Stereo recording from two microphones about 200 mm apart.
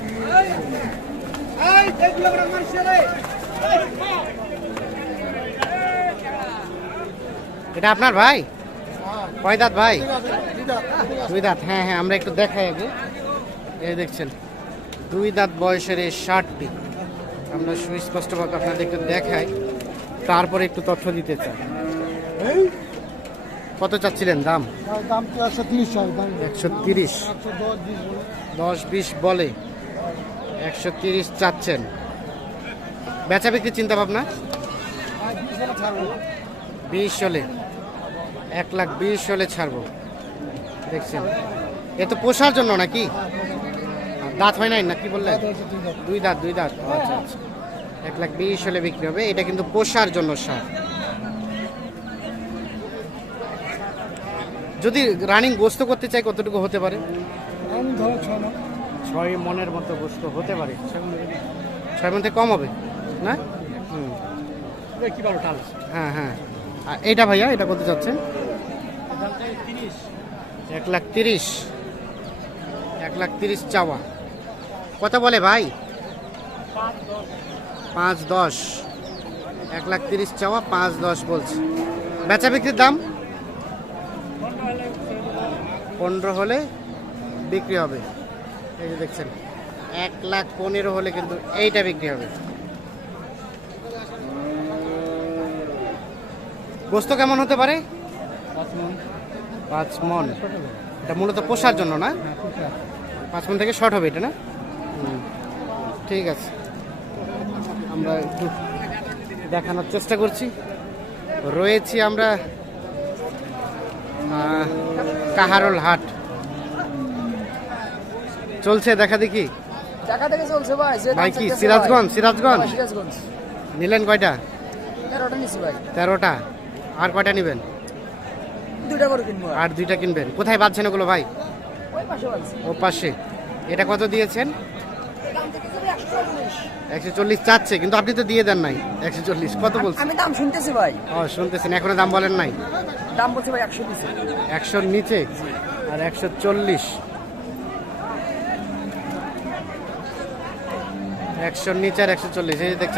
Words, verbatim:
এটা আপনার ভাই? কয় দাঁত ভাই? দুই দাঁত। হ্যাঁ হ্যাঁ, আমরা একটু দেখাই আগে। এই দেখছেন দুই দাঁত বয়সের এই ষাটটি আমরা সুস্পষ্টভাবে আপনাদের একটু দেখাই, তারপরে একটু তথ্য দিতে চাই। কত চাচ্ছিলেন দাম? একশো তিরিশ। দশ বিশ বলে একশো তিরিশ চাচ্ছেন। বেচা বিক্রির চিন্তা ভাবনা? বিশ হলে, এক লাখ বিশ হলে ছাড়বো। দেখছেন এ তো পোষার জন্য নাকি? দাঁত হয় নাই না কি বললেন? দুই দাঁত। দুই দাঁত। আচ্ছা আচ্ছা, এক লাখ বিশ হলে বিক্রি হবে। এটা কিন্তু পোষার জন্য সার। যদি রানিং গোস্ত করতে চাই কতটুকু হতে পারে? ছয় মনের মতো গোস্ত হতে পারে। ছয় মন থেকে কম হবে না? হুম, হ্যাঁ হ্যাঁ। আর এইটা ভাইয়া, এটা কত চাচ্ছেন? এক লাখ তিরিশ। এক লাখ তিরিশ চাওয়া। কত বলে ভাই? পাঁচ দশ। এক লাখ তিরিশ চাওয়া, পাঁচ দশ বলছে। বেচা বিক্রির দাম পনেরো হলে বিক্রি হবে। এই যে দেখছেন এক লাখ পনেরো হলে কিন্তু এইটা বিক্রি হবে। গোস্ত কেমন হতে পারে? পাঁচ মন। এটা মূলত পোষার জন্য না? পাঁচ মন থেকে শর্ট হবে এটা না? ঠিক আছে, আমরা একটু দেখানোর চেষ্টা করছি। রয়েছি আমরা কাহারোল হাট। চলছে দেখা দেখি। ভাই কি সিরাজগঞ্জ? সিরাজগঞ্জ নিলেন কয়টা? তেরোটা নিছি ভাই। তেরোটা। আর কয়টা নিবেন? দুইটা করে কিনবো। আর দুইটা কিনবেন। কোথায় বাঁধছেন ওগুলো ভাই? ওই পাশে বাঁধছি। ও পাশে। এটা কত দিয়েছেন? একশো চল্লিশ চাচ্ছে, কিন্তু আপনি তো দিয়ে দেন নাই। একশো চল্লিশ কত বলছেন? আমি দাম শুনতেছি ভাই। ও শুনতেছেন, এখনো দাম বলেন নাই? দাম বলছে ভাই একশো নিচে। একশোর নিচে আর একশো চল্লিশ। একশোর নিচে আর একশো চল্লিশ। এই দেখছেন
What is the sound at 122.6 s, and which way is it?
Speech, 25° left (ahead or behind).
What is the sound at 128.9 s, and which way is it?
Speech, 15° left (ahead or behind).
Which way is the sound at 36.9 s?
Centre (ahead or behind).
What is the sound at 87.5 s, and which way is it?
Speech, 5° right (ahead or behind).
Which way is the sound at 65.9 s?
Centre (ahead or behind).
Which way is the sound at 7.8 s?
Centre (ahead or behind).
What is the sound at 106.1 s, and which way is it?
Speech, centre (ahead or behind).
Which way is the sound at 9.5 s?
5° right (ahead or behind).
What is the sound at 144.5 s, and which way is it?
Speech, 10° right (ahead or behind).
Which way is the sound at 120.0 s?
20° left (ahead or behind).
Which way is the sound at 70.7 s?
5° left (ahead or behind).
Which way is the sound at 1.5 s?
50° right (ahead or behind).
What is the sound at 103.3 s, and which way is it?
Speech, 5° right (ahead or behind).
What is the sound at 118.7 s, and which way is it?
Speech, centre (ahead or behind).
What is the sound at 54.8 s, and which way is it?
Speech, centre (ahead or behind).